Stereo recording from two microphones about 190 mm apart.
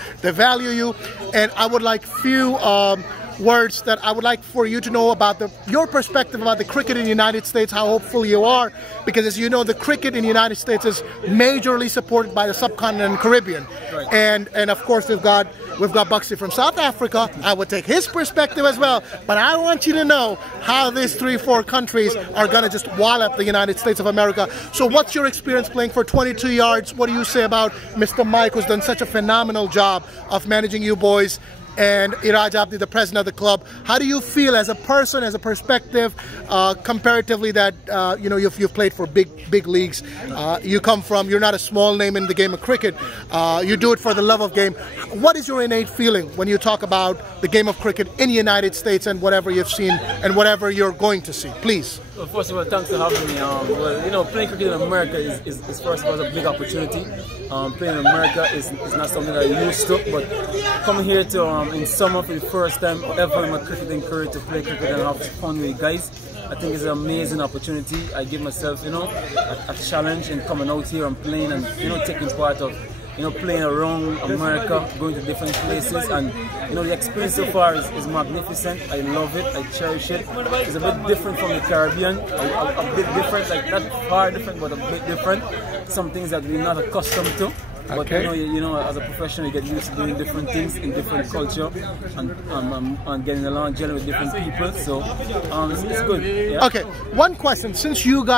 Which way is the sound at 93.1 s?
15° right (ahead or behind).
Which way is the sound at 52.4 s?
10° right (ahead or behind).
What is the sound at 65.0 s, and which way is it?
A man's voice, 15° right (ahead or behind).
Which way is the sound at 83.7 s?
10° right (ahead or behind).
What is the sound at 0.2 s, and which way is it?
Speech, 5° left (ahead or behind).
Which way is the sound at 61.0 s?
15° right (ahead or behind).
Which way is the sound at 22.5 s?
15° left (ahead or behind).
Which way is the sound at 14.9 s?
20° left (ahead or behind).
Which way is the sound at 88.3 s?
15° right (ahead or behind).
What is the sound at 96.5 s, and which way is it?
Speech, centre (ahead or behind).